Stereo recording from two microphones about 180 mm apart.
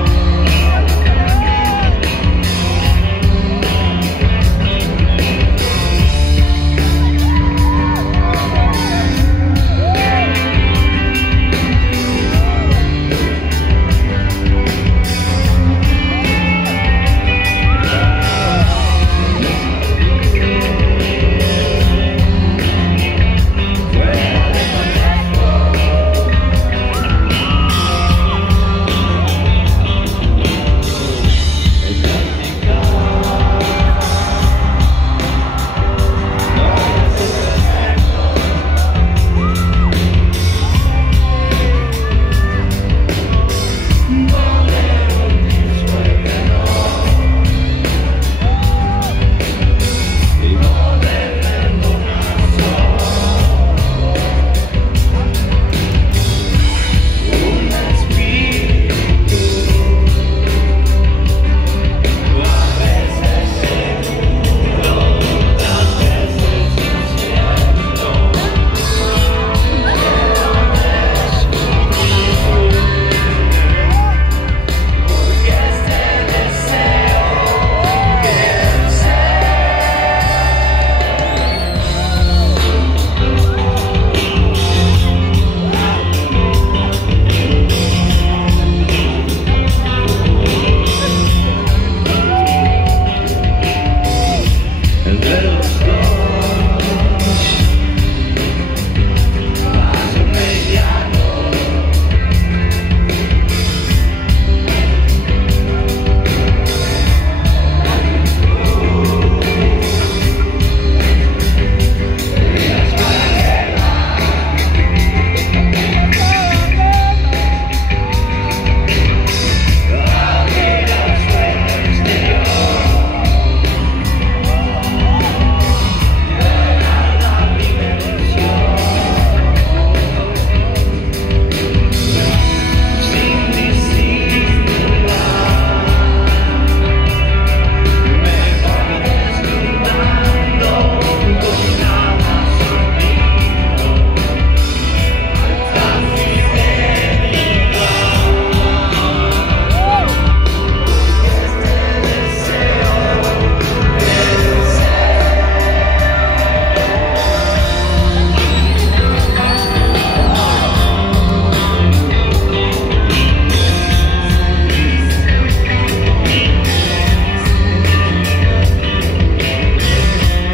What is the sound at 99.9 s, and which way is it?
Music, 60° right (ahead or behind).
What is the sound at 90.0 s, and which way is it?
Music, 40° right (ahead or behind).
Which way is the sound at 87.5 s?
45° right (ahead or behind).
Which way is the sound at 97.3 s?
55° right (ahead or behind).